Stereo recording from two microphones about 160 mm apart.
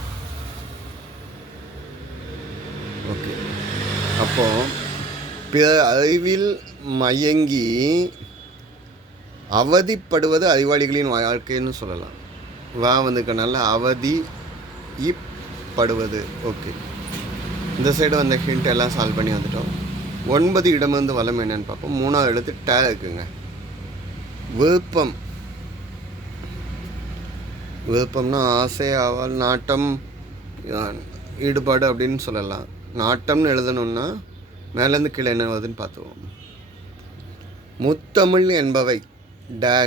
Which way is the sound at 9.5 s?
25° right (ahead or behind).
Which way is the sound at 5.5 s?
25° right (ahead or behind).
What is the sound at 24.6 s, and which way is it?
A man's voice, 25° right (ahead or behind).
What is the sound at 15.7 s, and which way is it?
Speech, 20° right (ahead or behind).